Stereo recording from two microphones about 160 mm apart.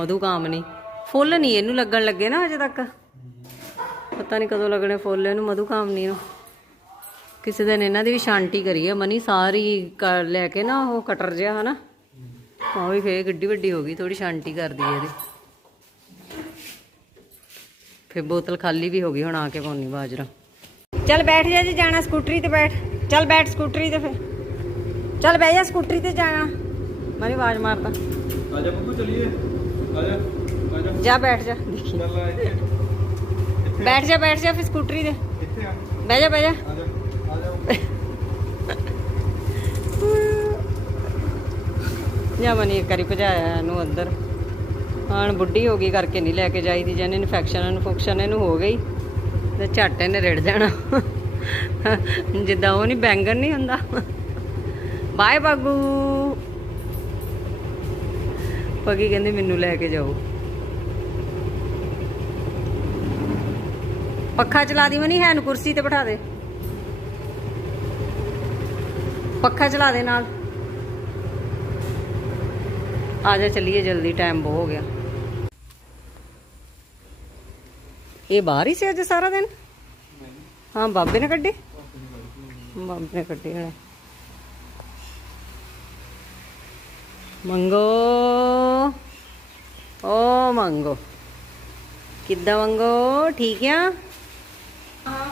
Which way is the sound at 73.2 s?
10° left (ahead or behind).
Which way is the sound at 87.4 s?
40° left (ahead or behind).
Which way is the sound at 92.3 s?
10° left (ahead or behind).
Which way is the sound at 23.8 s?
5° left (ahead or behind).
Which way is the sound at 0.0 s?
5° left (ahead or behind).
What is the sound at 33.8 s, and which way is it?
A man's voice, 5° left (ahead or behind).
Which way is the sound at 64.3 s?
15° left (ahead or behind).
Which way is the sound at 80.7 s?
15° left (ahead or behind).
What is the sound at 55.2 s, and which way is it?
A woman's voice, 5° left (ahead or behind).